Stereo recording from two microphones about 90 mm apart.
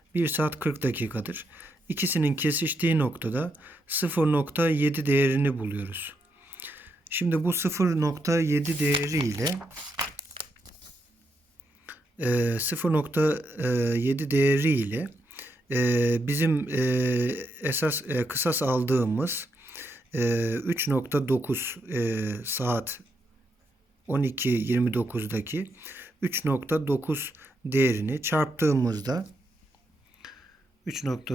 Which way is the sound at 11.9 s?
20° right (ahead or behind).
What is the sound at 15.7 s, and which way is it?
Mantra, 25° right (ahead or behind).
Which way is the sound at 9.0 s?
35° right (ahead or behind).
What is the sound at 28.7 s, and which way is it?
Speech, 45° right (ahead or behind).